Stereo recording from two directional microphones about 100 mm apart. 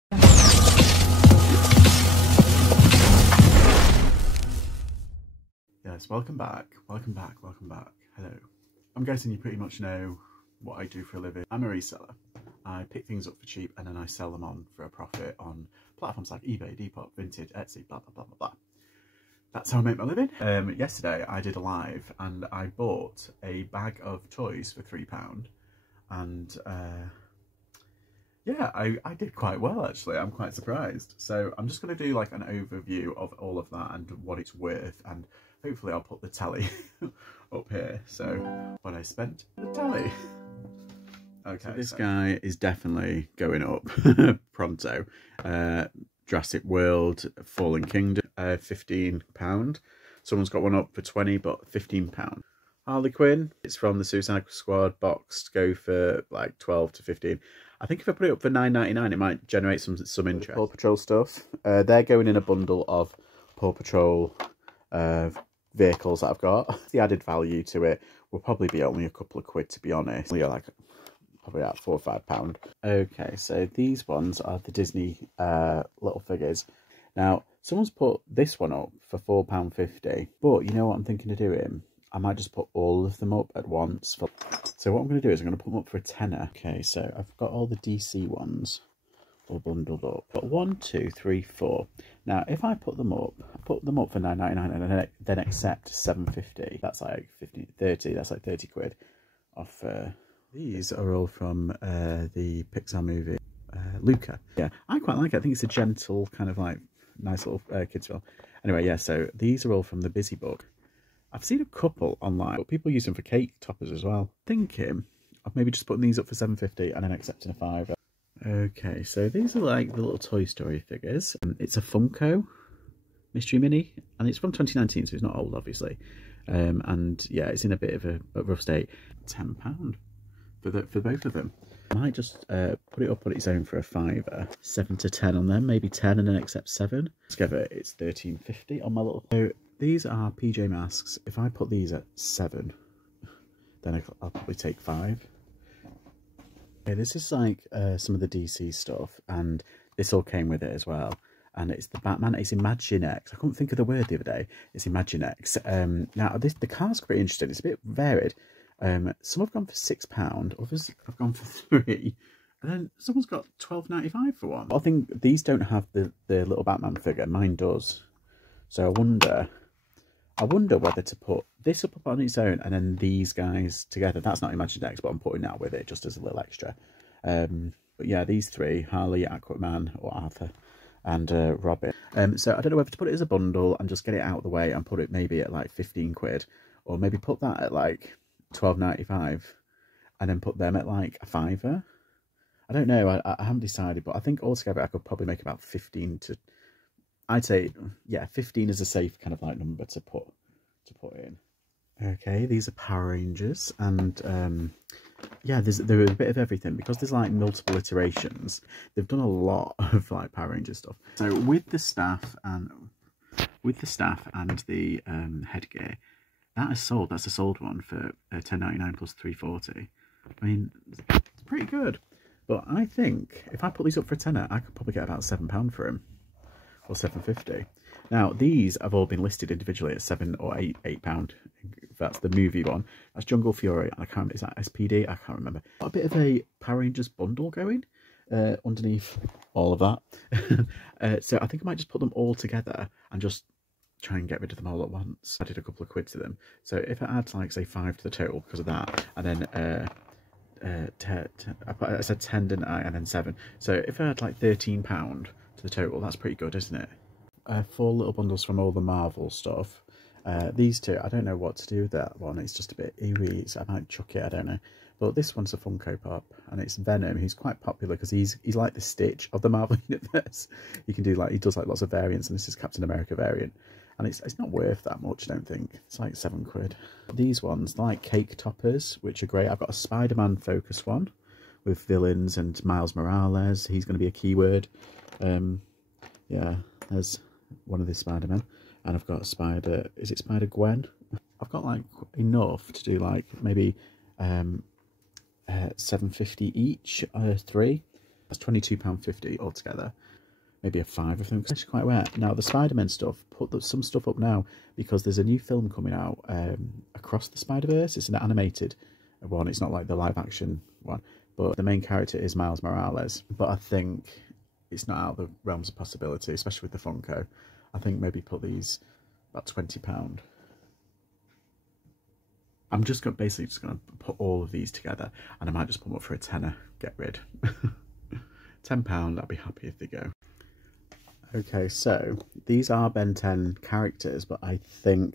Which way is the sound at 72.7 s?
15° left (ahead or behind).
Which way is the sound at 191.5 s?
30° left (ahead or behind).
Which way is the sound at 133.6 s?
Centre (ahead or behind).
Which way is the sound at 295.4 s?
50° left (ahead or behind).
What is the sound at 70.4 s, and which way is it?
Speech, 45° left (ahead or behind).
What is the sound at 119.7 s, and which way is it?
Speech, 10° left (ahead or behind).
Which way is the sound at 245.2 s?
15° left (ahead or behind).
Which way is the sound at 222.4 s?
20° left (ahead or behind).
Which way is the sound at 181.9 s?
35° left (ahead or behind).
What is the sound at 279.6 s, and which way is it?
Speech, 40° left (ahead or behind).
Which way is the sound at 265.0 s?
35° left (ahead or behind).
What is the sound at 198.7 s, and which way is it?
Speech, 60° left (ahead or behind).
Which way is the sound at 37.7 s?
10° left (ahead or behind).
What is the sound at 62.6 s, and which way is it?
Speech, 55° left (ahead or behind).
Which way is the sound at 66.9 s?
30° left (ahead or behind).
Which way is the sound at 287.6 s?
30° left (ahead or behind).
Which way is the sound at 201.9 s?
30° left (ahead or behind).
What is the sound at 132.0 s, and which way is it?
Speech, 20° right (ahead or behind).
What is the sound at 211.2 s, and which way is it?
Speech, 15° left (ahead or behind).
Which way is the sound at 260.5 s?
45° left (ahead or behind).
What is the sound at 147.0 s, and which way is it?
Speech, 45° left (ahead or behind).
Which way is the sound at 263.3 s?
45° left (ahead or behind).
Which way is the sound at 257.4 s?
55° left (ahead or behind).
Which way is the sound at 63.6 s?
35° left (ahead or behind).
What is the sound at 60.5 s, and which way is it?
Speech, 30° left (ahead or behind).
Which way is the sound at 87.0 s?
45° left (ahead or behind).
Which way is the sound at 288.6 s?
60° left (ahead or behind).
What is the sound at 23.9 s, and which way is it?
Speech, 25° left (ahead or behind).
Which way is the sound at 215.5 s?
25° left (ahead or behind).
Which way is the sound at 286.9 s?
45° left (ahead or behind).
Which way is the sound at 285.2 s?
70° left (ahead or behind).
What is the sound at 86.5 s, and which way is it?
Speech, 90° left.